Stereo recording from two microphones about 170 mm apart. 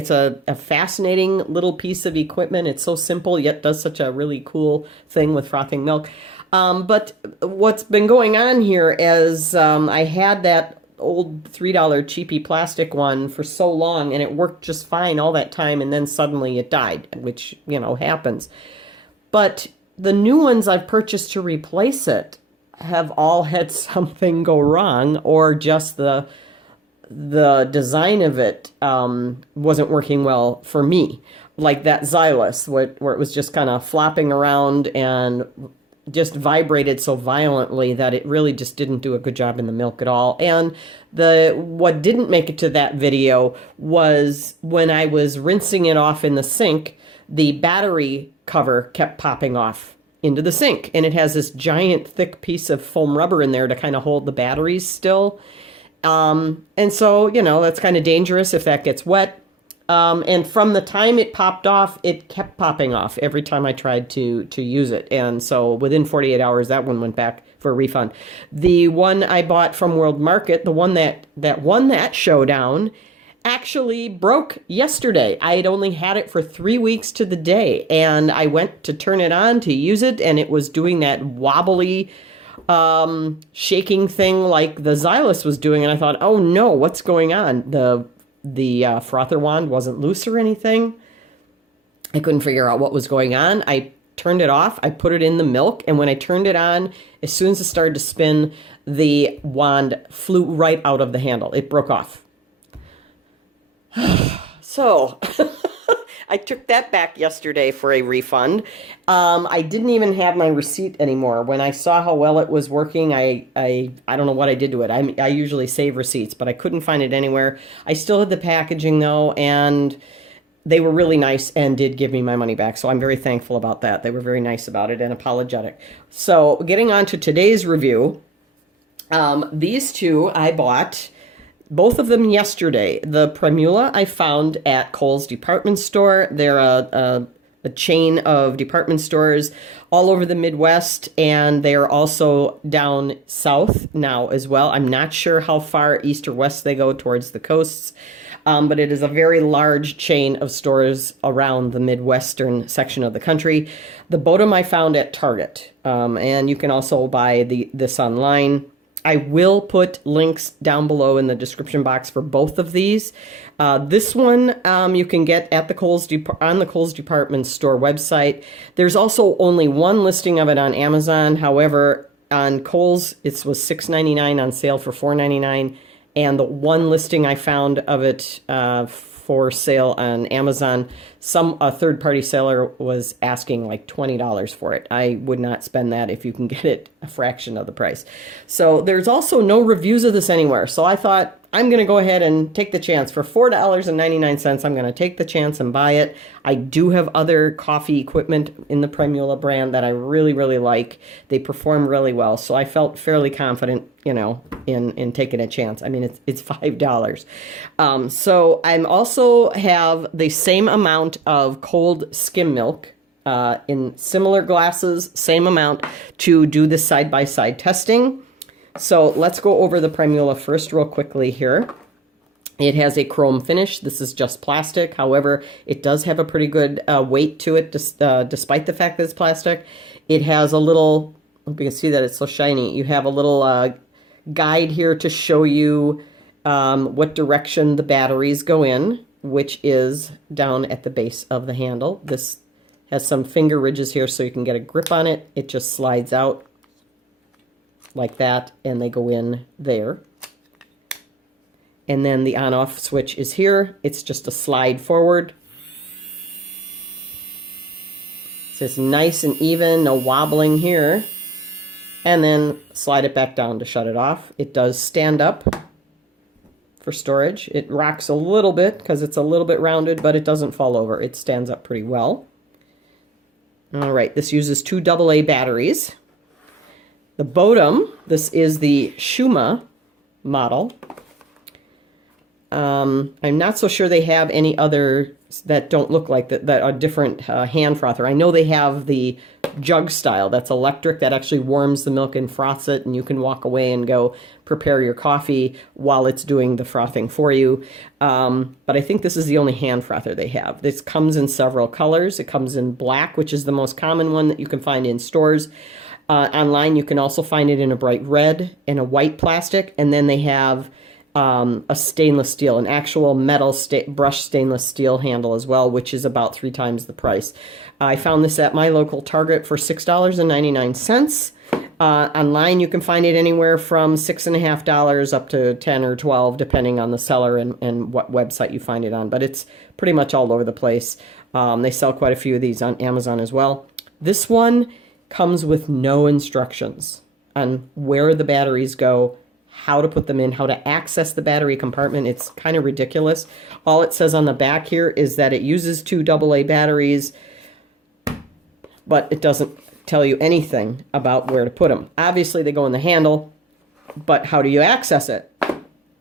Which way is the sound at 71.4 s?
35° right (ahead or behind).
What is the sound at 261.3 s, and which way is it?
Electric shaver, 20° right (ahead or behind).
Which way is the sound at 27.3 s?
30° right (ahead or behind).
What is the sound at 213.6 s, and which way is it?
Speech, 30° right (ahead or behind).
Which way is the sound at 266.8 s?
30° right (ahead or behind).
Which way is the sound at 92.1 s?
35° right (ahead or behind).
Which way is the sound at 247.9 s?
30° right (ahead or behind).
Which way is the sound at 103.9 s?
30° right (ahead or behind).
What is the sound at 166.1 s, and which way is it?
Speech, 40° right (ahead or behind).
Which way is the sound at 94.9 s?
40° right (ahead or behind).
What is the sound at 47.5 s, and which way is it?
Speech, 30° right (ahead or behind).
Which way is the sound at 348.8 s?
35° right (ahead or behind).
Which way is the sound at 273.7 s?
40° right (ahead or behind).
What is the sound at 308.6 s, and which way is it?
Speech, 35° right (ahead or behind).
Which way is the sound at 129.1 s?
40° right (ahead or behind).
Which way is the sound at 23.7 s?
30° right (ahead or behind).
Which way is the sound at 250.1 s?
5° right (ahead or behind).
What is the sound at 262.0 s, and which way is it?
Speech, 25° right (ahead or behind).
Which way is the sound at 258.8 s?
25° right (ahead or behind).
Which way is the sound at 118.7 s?
40° right (ahead or behind).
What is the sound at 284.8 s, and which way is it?
Speech, 35° right (ahead or behind).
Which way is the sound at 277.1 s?
40° right (ahead or behind).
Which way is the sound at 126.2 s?
30° right (ahead or behind).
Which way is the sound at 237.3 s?
30° right (ahead or behind).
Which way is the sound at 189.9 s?
30° right (ahead or behind).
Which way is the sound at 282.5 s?
30° right (ahead or behind).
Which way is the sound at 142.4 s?
40° right (ahead or behind).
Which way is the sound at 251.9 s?
35° right (ahead or behind).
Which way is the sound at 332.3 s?
40° right (ahead or behind).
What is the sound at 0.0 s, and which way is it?
Speech, 45° right (ahead or behind).